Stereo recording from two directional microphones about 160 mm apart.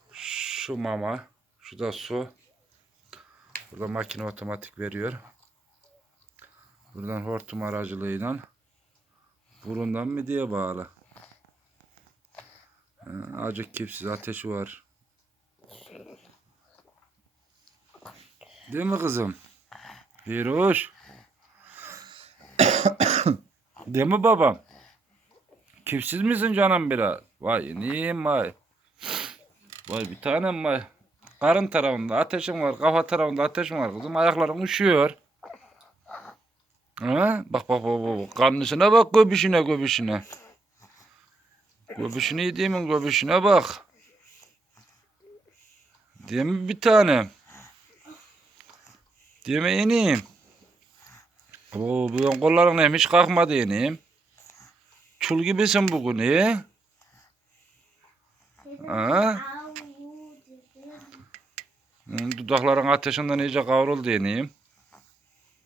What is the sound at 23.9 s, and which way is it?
Speech, 15° right (ahead or behind).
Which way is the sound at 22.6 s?
45° right (ahead or behind).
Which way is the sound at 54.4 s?
20° left (ahead or behind).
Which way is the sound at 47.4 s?
20° left (ahead or behind).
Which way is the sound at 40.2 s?
20° left (ahead or behind).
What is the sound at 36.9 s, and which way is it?
Speech, 5° right (ahead or behind).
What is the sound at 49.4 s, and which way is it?
Speech, centre (ahead or behind).